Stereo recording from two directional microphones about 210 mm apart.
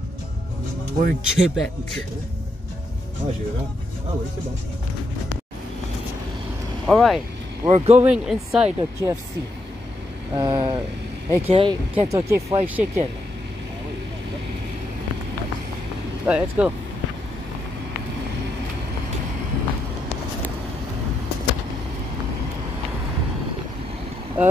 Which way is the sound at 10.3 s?
15° right (ahead or behind).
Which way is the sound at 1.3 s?
5° right (ahead or behind).